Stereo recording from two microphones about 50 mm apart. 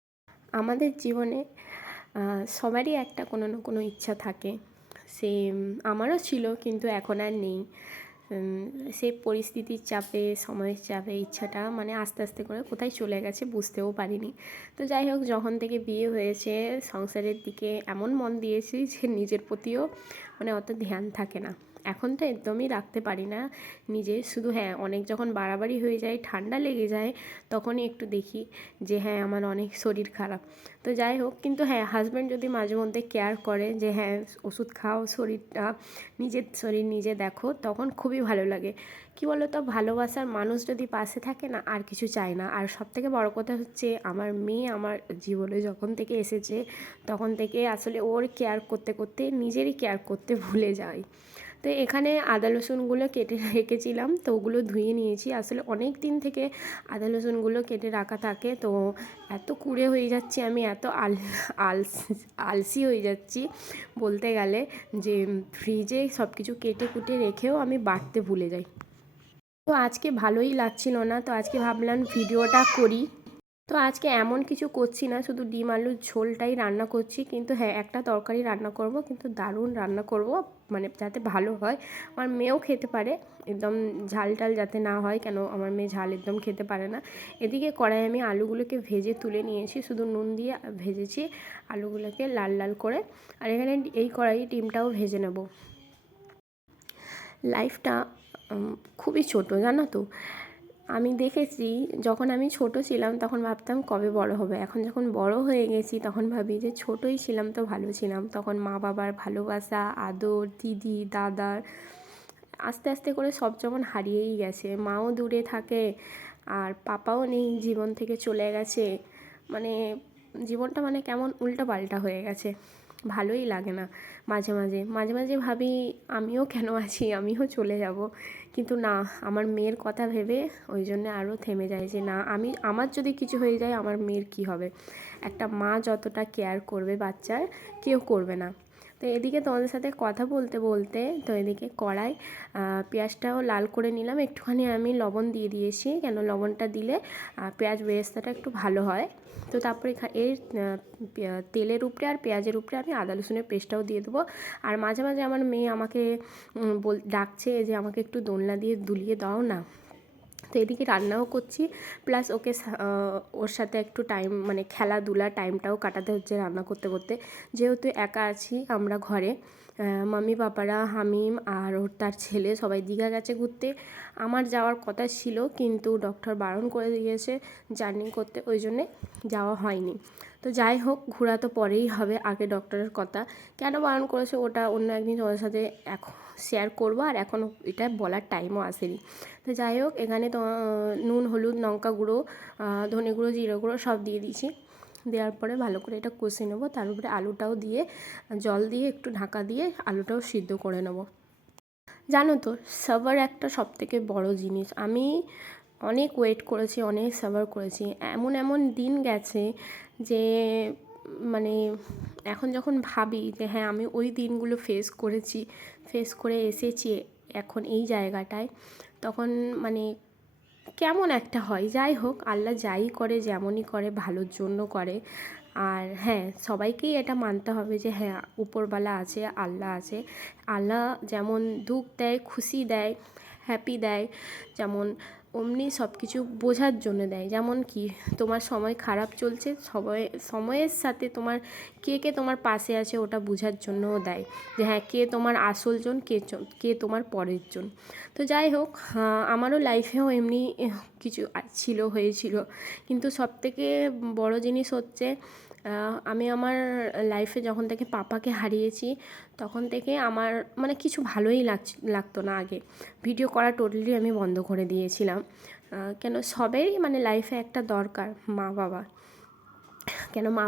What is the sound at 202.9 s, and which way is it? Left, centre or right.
A woman's voice, right.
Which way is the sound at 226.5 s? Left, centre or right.
Right.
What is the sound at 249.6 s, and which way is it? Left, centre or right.
A woman's voice, right.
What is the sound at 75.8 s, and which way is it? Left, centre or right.
A woman's voice, right.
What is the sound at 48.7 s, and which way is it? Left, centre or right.
A woman's voice, right.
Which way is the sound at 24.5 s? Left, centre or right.
Right.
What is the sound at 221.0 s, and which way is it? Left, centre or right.
A woman's voice, right.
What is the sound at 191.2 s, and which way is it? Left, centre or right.
Speech, right.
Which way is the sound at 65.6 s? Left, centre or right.
Right.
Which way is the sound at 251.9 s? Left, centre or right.
Right.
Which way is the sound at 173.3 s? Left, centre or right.
Right.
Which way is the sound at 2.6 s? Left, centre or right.
Right.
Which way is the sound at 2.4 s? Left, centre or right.
Right.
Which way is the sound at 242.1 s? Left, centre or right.
Centre.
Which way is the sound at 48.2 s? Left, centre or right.
Right.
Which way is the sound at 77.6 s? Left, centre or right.
Right.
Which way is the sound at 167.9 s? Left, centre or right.
Right.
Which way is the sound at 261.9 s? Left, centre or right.
Right.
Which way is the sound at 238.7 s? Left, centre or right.
Right.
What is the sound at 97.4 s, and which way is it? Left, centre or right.
Speech, right.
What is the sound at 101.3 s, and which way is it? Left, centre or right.
A woman's voice, right.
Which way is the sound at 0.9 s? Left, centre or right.
Right.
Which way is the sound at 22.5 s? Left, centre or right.
Right.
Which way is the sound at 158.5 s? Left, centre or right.
Right.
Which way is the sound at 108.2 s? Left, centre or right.
Right.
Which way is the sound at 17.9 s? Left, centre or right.
Centre.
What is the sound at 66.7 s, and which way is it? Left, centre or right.
A woman's voice, right.